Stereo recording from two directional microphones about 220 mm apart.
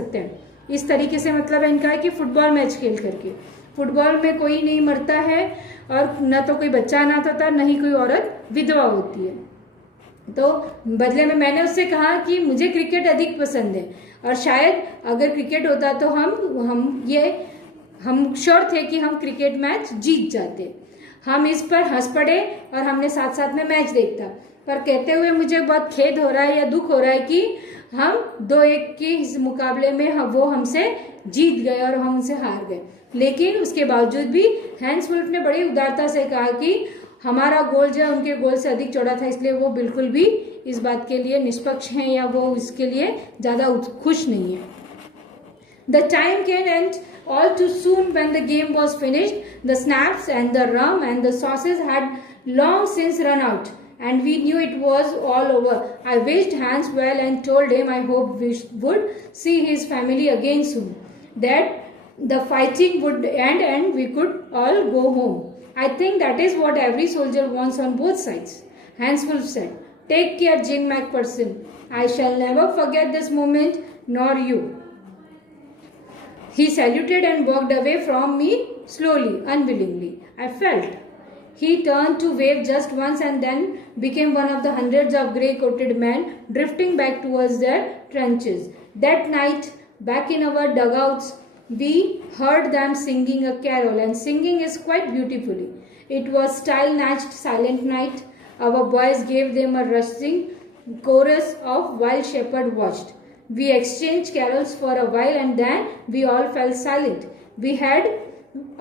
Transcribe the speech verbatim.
सकते हैं। इस तरीके से मतलब है इनका है कि फुटबॉल मैच खेल करके, फुटबॉल में कोई नहीं मरता है और न तो कोई बच्चा अनाथ होता न ही कोई औरत विधवा होती है। तो बदले में मैंने उससे कहा कि मुझे क्रिकेट अधिक पसंद है और शायद अगर क्रिकेट होता तो हम हम ये हम श्योर थे कि हम क्रिकेट मैच जीत जाते। हम इस पर हंस पड़े और हमने साथ साथ में मैच देखता, पर कहते हुए मुझे बहुत खेद हो रहा है या दुख हो रहा है कि हम दो एक के इस मुकाबले में हम, वो हमसे जीत गए और हम उनसे हार गए। लेकिन उसके बावजूद भी हैंस वुल्फ ने बड़ी उदारता से कहा कि हमारा गोल जो है उनके गोल से अधिक चौड़ा था, इसलिए वो बिल्कुल भी इस बात के लिए निष्पक्ष हैं या वो इसके लिए ज्यादा खुश नहीं है। The time came and all too soon when the game was finished. The snaps and the rum and the sauces had long since run out, and we knew it was all over. I wished Hans well and told him I hoped we would see his family again soon, that the fighting would end and we could all go home. I think that is what every soldier wants on both sides. Hans Wolf said. Take care, Jim McPherson. I shall never forget this moment, nor you. He saluted and walked away from me slowly, unwillingly. I felt. He turned to wave just once and then became one of the hundreds of grey-coated men drifting back towards their trenches. That night, back in our dugouts, we heard them singing a carol, and singing is quite beautifully. It was style-natched Silent Night. Our boys gave them a rushing chorus of While Shepherd Watched. We exchanged carols for a while and then we all fell silent. We had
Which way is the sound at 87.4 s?
45° left (ahead or behind).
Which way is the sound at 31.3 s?
45° left (ahead or behind).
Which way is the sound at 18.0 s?
50° left (ahead or behind).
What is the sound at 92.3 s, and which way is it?
A woman's voice, 45° left (ahead or behind).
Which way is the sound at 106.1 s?
45° left (ahead or behind).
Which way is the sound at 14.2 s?
45° left (ahead or behind).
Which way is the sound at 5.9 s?
50° left (ahead or behind).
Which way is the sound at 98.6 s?
45° left (ahead or behind).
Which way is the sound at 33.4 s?
45° left (ahead or behind).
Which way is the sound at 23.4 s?
45° left (ahead or behind).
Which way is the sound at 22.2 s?
45° left (ahead or behind).